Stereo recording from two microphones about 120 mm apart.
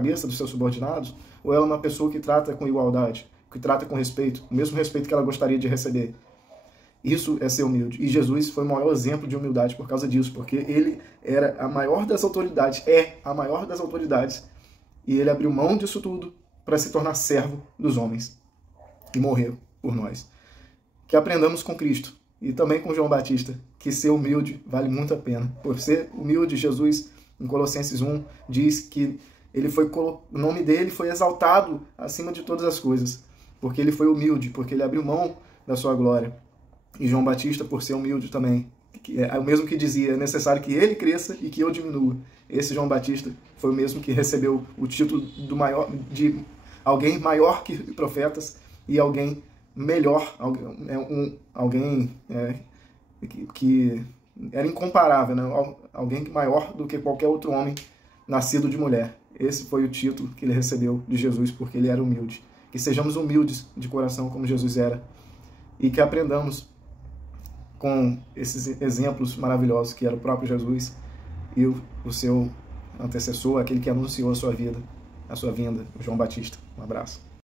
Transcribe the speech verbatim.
cabeça dos seus subordinados, ou ela é uma pessoa que trata com igualdade, que trata com respeito, o mesmo respeito que ela gostaria de receber. Isso é ser humilde. E Jesus foi o maior exemplo de humildade por causa disso, porque ele era a maior das autoridades, é a maior das autoridades, e ele abriu mão disso tudo para se tornar servo dos homens e morrer por nós. Que aprendamos com Cristo e também com João Batista, que ser humilde vale muito a pena. Por ser humilde, Jesus, em Colossenses um, diz que ele foi, o nome dele foi exaltado acima de todas as coisas, porque ele foi humilde, porque ele abriu mão da sua glória. E João Batista, por ser humilde também, que é o mesmo que dizia, é necessário que ele cresça e que eu diminua. Esse João Batista foi o mesmo que recebeu o título do maior, de alguém maior que profetas e alguém melhor, um, alguém é, que, que era incomparável, né? Alguém maior do que qualquer outro homem nascido de mulher. Esse foi o título que ele recebeu de Jesus, porque ele era humilde. Que sejamos humildes de coração como Jesus era e que aprendamos com esses exemplos maravilhosos que era o próprio Jesus e o, o seu antecessor, aquele que anunciou a sua vida, a sua vinda, o João Batista. Um abraço.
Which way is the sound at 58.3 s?
25° left (ahead or behind).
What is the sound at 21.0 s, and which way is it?
Speech, 25° left (ahead or behind).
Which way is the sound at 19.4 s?
25° left (ahead or behind).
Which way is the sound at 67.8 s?
30° left (ahead or behind).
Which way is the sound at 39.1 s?
20° left (ahead or behind).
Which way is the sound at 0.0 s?
25° left (ahead or behind).